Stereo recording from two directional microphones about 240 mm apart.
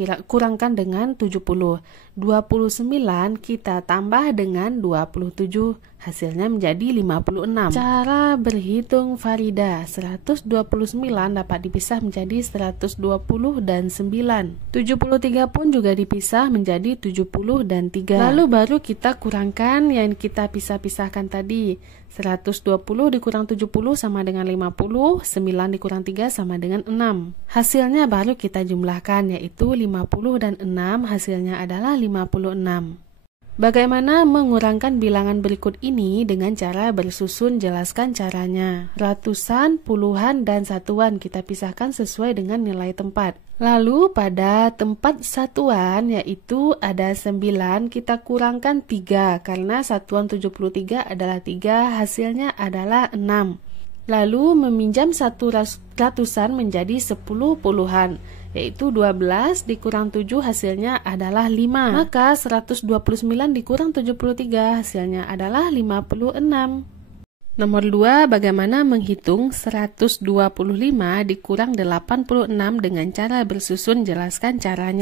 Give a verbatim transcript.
kurangkan dengan tujuh puluh. dua puluh sembilan kita tambah dengan dua puluh tujuh, hasilnya menjadi lima puluh enam. Cara berhitung Farida, seratus dua puluh sembilan dapat dipisah menjadi seratus dua puluh dan sembilan. tujuh puluh tiga pun juga dipisah menjadi tujuh puluh dan tiga. Lalu baru kita kurangkan yang kita pisah-pisahkan tadi. seratus dua puluh dikurang tujuh puluh sama dengan lima puluh, sembilan dikurang tiga sama dengan enam. Hasilnya baru kita jumlahkan, yaitu lima puluh dan enam, hasilnya adalah lima puluh enam. Bagaimana mengurangkan bilangan berikut ini dengan cara bersusun? Jelaskan caranya. Ratusan, puluhan, dan satuan kita pisahkan sesuai dengan nilai tempat. Lalu pada tempat satuan, yaitu ada sembilan, kita kurangkan tiga karena satuan tujuh puluh tiga adalah tiga, hasilnya adalah enam. Lalu meminjam satu ratusan menjadi sepuluh puluhan, yaitu dua belas dikurang tujuh, hasilnya adalah lima. Maka seratus dua puluh sembilan dikurang tujuh puluh tiga, hasilnya adalah lima puluh enam. Nomor dua, bagaimana menghitung seratus dua puluh lima dikurang delapan puluh enam dengan cara bersusun? Jelaskan caranya.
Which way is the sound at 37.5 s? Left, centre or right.
Right.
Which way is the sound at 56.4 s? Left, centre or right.
Right.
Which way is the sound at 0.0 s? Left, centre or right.
Right.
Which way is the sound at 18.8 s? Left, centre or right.
Right.